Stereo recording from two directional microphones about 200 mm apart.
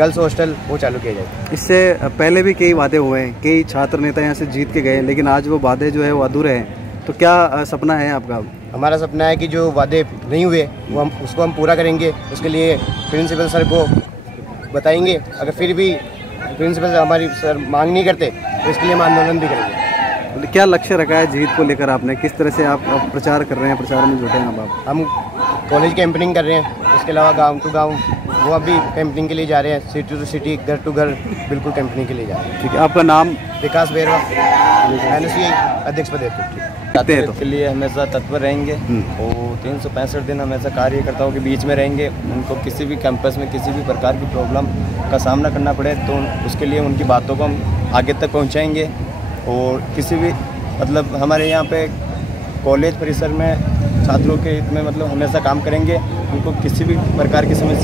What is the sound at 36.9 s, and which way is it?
Speech, 5° left (ahead or behind).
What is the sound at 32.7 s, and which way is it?
Speech, 5° left (ahead or behind).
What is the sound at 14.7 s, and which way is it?
Speech, centre (ahead or behind).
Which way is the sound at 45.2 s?
10° right (ahead or behind).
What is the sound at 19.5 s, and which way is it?
Run, 50° left (ahead or behind).